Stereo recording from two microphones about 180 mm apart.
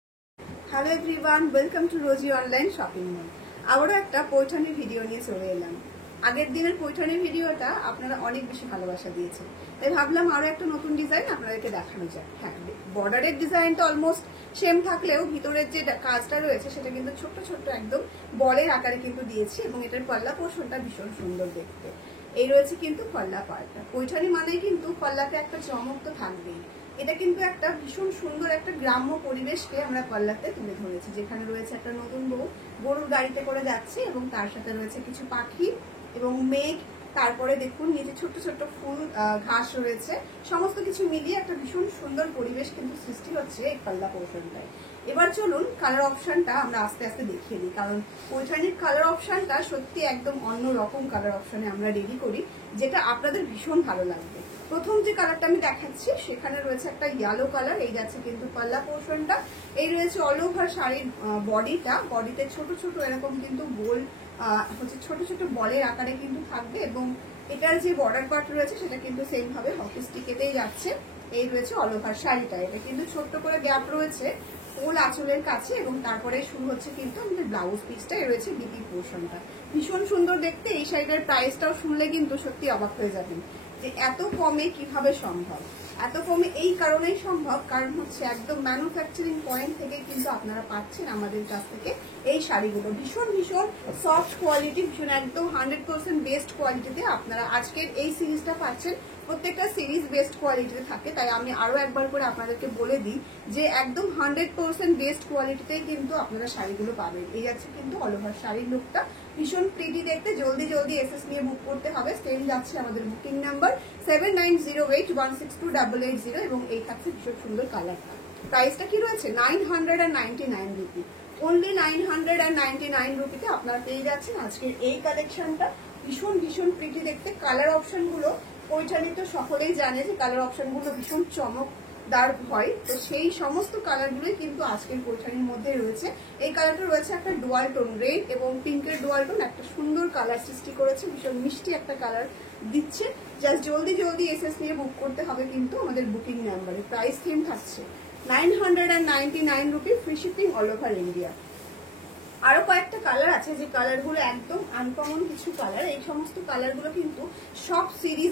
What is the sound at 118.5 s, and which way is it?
A woman's voice, 25° left (ahead or behind).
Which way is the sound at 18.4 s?
25° left (ahead or behind).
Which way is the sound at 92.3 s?
25° left (ahead or behind).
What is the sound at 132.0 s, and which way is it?
A woman's voice, 25° left (ahead or behind).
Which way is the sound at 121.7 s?
25° left (ahead or behind).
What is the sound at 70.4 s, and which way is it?
A woman's voice, 25° left (ahead or behind).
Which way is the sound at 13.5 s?
25° left (ahead or behind).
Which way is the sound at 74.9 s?
25° left (ahead or behind).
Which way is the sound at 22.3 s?
25° left (ahead or behind).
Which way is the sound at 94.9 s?
25° left (ahead or behind).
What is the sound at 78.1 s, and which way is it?
A woman's voice, 25° left (ahead or behind).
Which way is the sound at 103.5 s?
25° left (ahead or behind).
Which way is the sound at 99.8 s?
25° left (ahead or behind).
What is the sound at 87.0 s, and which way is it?
A woman's voice, 25° left (ahead or behind).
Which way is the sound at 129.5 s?
25° left (ahead or behind).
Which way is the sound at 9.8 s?
25° left (ahead or behind).